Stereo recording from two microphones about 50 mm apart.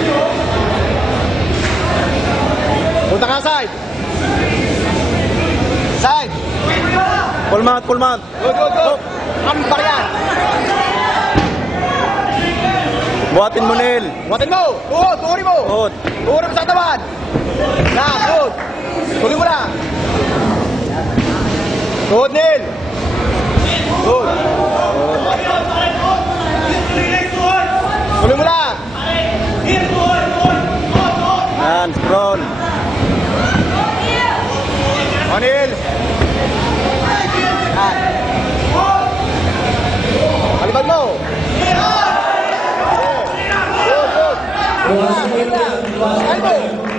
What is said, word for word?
Punta ka side. Side. Full mount, full mount. Good, good, good. Ambar yan. Buhatin mo, Nel. Buhatin mo. Tuhod, tuhuri mo. Tuhod. Tuhuri mo sa katawan. Na, tuhod. Tuhuri mo na. Tuhod, Nel. Tuhod. Tuhuri mo na. Yan, scroll. Manil. Palibad mo. Good, good.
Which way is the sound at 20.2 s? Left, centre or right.
Centre.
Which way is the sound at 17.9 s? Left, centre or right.
Centre.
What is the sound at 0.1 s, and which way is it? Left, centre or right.
Music, centre.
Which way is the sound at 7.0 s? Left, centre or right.
Centre.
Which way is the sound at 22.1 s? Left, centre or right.
Left.